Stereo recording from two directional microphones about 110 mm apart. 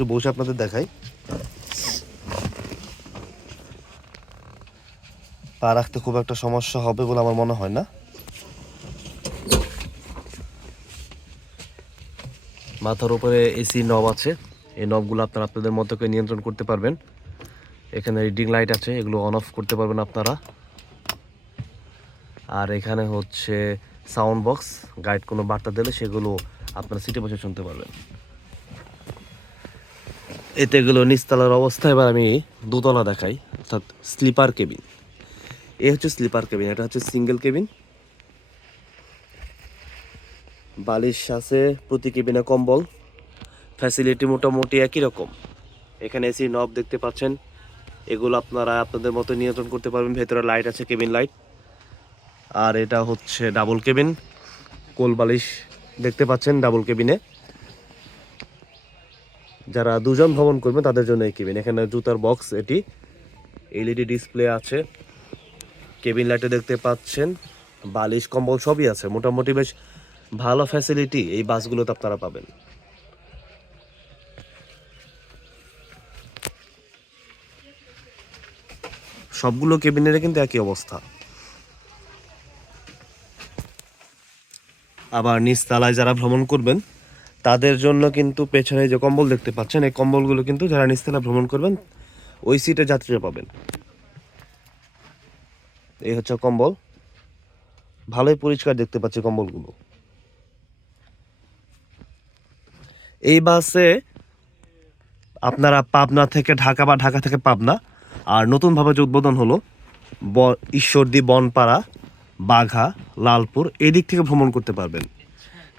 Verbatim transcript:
বসে আপনাদের দেখাই। পা রাখতে খুব একটা সমস্যা হবে বলে আমার মনে হয় না। মাথার উপরে এসি নব আছে, এই নবগুলো আপনারা আপনাদের মতো করে নিয়ন্ত্রণ করতে পারবেন। এখানে রিডিং লাইট আছে, এগুলো অন অফ করতে পারবেন আপনারা। আর এখানে হচ্ছে সাউন্ড বক্স, গাইড কোনো বার্তা দিলে সেগুলো আপনারা সিটে বসে শুনতে পারবেন। এতে এগুলো নিচতলার অবস্থা। এবার আমি দোতলা দেখাই, অর্থাৎ স্লিপার কেবিন। এ হচ্ছে স্লিপার কেবিন, এটা হচ্ছে সিঙ্গেল কেবিন। বালিশ আছে প্রতি কেবিনে, কম্বল, ফ্যাসিলিটি মোটামুটি একই রকম। এখানে এসি নব দেখতে পাচ্ছেন, এগুলো আপনারা আপনাদের মতো নিয়ন্ত্রণ করতে পারবেন। ভেতরে লাইট আছে, কেবিন লাইট। আর এটা হচ্ছে ডাবল কেবিন, কোল বালিশ দেখতে পাচ্ছেন ডাবল কেবিনে। যারা দুজন ভ্রমণ করবেন তাদের জন্য এই কেবিন। এখানে জুতার বক্স, এটি এলইডি ডিসপ্লে আছে, কেবিন লাইটে দেখতে পাচ্ছেন, বালিশ কম্বল সবই আছে। মোটামুটি বেশ ভালো ফ্যাসিলিটি এই বাসগুলোতে আপনারা পাবেন। সবগুলো কেবিনের কিন্তু একই অবস্থা। আবার নিচতলায় যারা ভ্রমণ করবেন তাদের জন্য কিন্তু পেছনে যে কম্বল দেখতে পাচ্ছেন, এই কম্বলগুলো কিন্তু যারা নিচতলায় ভ্রমণ করবেন ওই সিটে যাত্রীরা পাবেন। এই হচ্ছে কম্বল, ভালোই পরিষ্কার দেখতে পাচ্ছি কম্বলগুলো। এই বাসে আপনারা পাবনা থেকে ঢাকা বা ঢাকা থেকে পাবনা, আর নতুনভাবে যে উদ্বোধন হলো ঈশ্বরদী, বনপাড়া, বাঘা, লালপুর, এই দিক থেকে ভ্রমণ করতে পারবেন।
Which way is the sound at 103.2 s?
30° left (ahead or behind).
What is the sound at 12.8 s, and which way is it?
A man's voice, 15° left (ahead or behind).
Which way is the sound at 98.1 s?
30° left (ahead or behind).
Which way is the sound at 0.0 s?
15° left (ahead or behind).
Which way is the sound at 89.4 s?
5° left (ahead or behind).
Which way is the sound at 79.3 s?
30° left (ahead or behind).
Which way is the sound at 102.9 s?
50° left (ahead or behind).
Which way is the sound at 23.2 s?
35° left (ahead or behind).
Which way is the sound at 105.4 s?
20° left (ahead or behind).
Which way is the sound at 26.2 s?
25° left (ahead or behind).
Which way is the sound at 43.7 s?
20° left (ahead or behind).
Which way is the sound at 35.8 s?
30° left (ahead or behind).